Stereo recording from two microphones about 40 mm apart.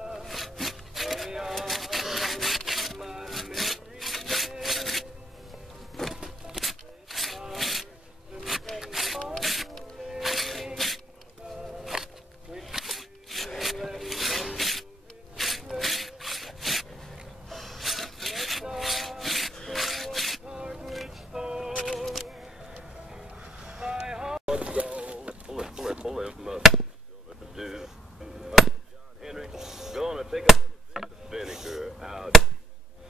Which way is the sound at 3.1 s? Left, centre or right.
Centre.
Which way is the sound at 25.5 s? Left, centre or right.
Centre.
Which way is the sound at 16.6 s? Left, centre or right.
Centre.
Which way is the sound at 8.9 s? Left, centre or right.
Centre.